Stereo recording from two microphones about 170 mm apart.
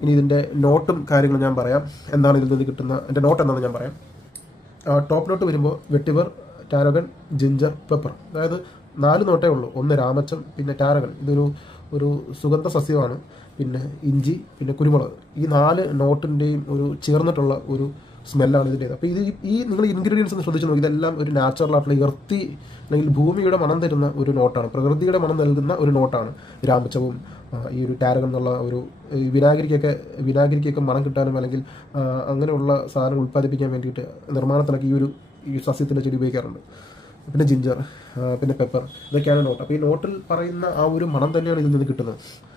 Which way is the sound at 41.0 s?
35° left (ahead or behind).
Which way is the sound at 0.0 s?
30° left (ahead or behind).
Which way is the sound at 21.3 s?
30° left (ahead or behind).